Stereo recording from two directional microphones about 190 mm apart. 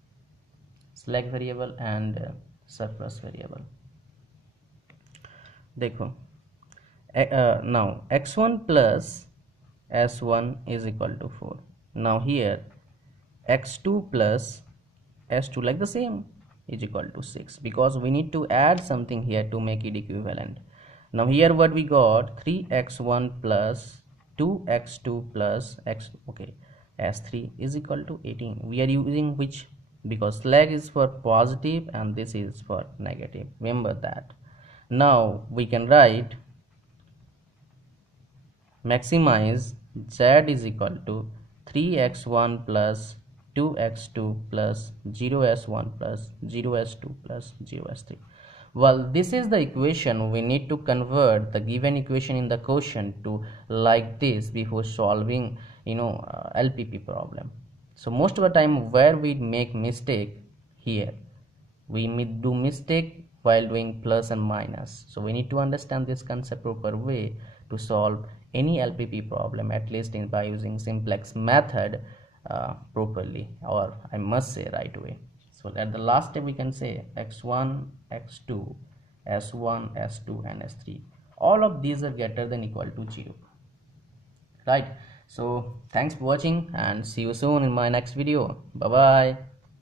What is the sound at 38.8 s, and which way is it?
Speech, 30° right (ahead or behind).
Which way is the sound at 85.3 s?
20° right (ahead or behind).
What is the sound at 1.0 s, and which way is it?
Speech, 20° right (ahead or behind).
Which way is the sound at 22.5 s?
35° right (ahead or behind).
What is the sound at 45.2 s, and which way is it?
Speech, 30° right (ahead or behind).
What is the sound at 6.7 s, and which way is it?
Speech, 35° right (ahead or behind).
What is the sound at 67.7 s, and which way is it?
Speech, 25° right (ahead or behind).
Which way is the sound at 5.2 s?
35° right (ahead or behind).